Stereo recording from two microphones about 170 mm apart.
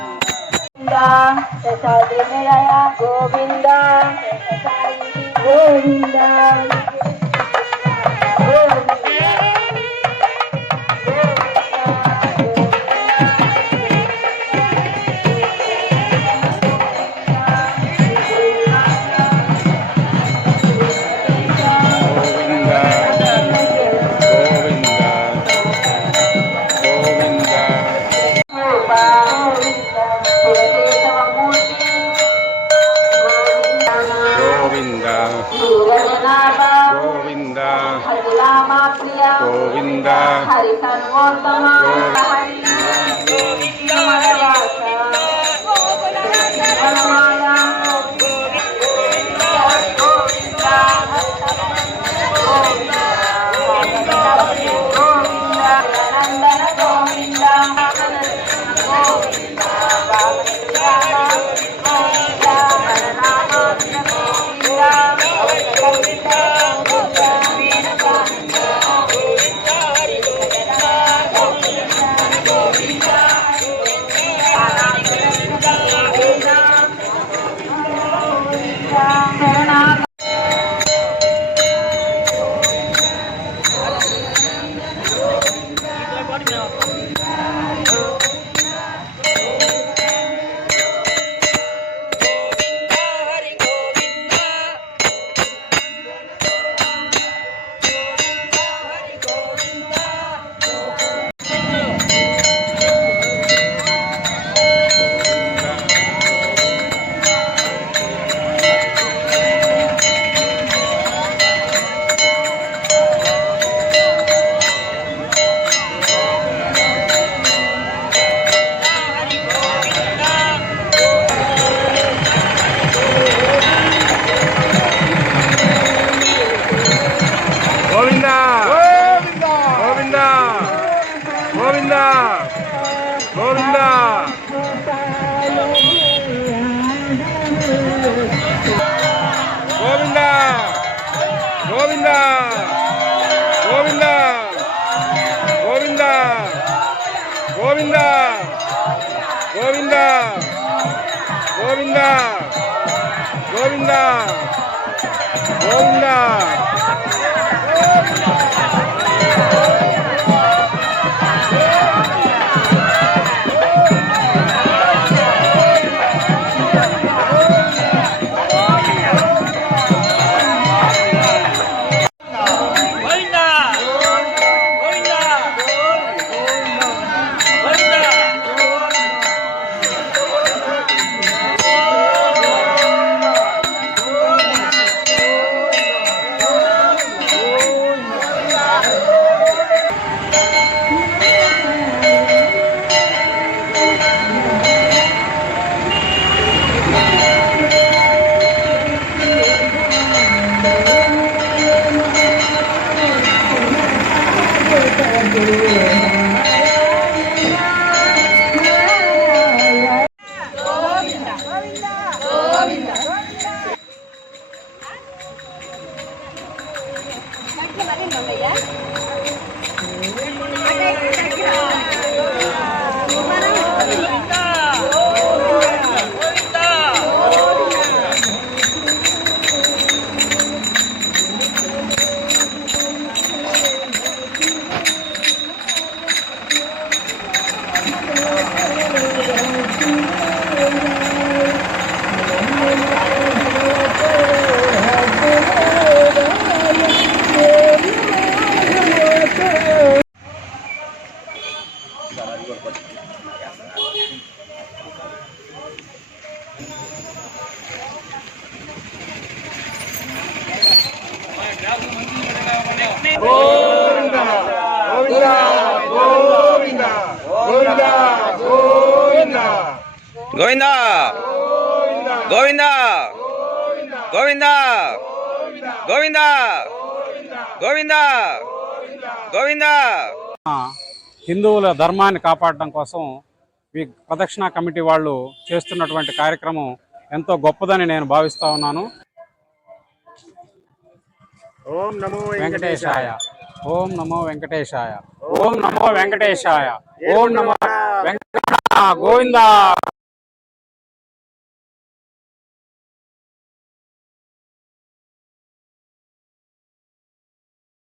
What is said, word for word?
గోవింద గోవింద గోవింద హరి సర్వోత్తమ హరి గోవింద గోవింద గోవింద గోవింద గోవింద గోవింద గోవింద గోవింద గోవిందా గోవిందా గోవిందా గోవిందా గోవిందా గోవిందా గోవిందా. హిందువుల ధర్మాన్ని కాపాడడం కోసం ఈ ప్రదక్షిణ కమిటీ వాళ్ళు చేస్తున్నటువంటి కార్యక్రమం ఎంతో గొప్పదని నేను భావిస్తా ఉన్నాను. ఓం నమో వెంకటేశాయ, ఓం నమో వెంకటేశాయ, ఓం నమో వెంకటేశాయ, ఓం నమో వెంకట గోవిందా.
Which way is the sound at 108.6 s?
Centre (ahead or behind).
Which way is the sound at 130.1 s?
5° right (ahead or behind).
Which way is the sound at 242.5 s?
Centre (ahead or behind).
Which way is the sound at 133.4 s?
5° right (ahead or behind).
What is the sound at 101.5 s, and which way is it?
Music, 5° left (ahead or behind).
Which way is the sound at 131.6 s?
5° right (ahead or behind).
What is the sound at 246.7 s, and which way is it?
Vehicle, 35° right (ahead or behind).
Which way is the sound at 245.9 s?
25° right (ahead or behind).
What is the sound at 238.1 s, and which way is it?
Vehicle, 5° left (ahead or behind).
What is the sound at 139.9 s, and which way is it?
Livestock, centre (ahead or behind).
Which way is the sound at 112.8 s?
Centre (ahead or behind).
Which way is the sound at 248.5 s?
55° right (ahead or behind).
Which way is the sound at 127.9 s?
5° right (ahead or behind).